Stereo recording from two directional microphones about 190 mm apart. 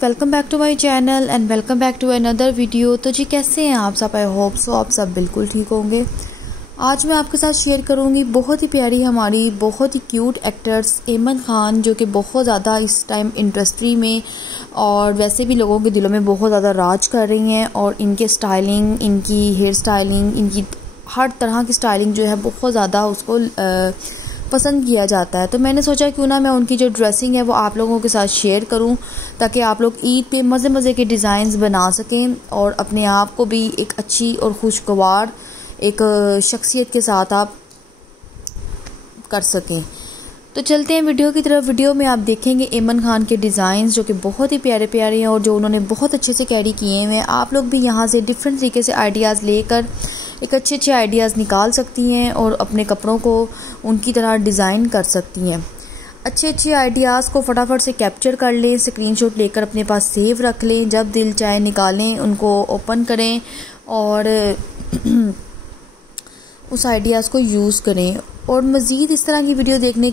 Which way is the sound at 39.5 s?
20° left (ahead or behind).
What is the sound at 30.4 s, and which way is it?
A woman's voice, 10° left (ahead or behind).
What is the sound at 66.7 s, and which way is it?
A woman's voice, 20° left (ahead or behind).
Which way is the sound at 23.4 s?
20° left (ahead or behind).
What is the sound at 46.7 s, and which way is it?
A woman's voice, 20° left (ahead or behind).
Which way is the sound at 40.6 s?
Centre (ahead or behind).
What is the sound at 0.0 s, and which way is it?
A woman's voice, 10° left (ahead or behind).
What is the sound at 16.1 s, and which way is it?
Speech, 10° left (ahead or behind).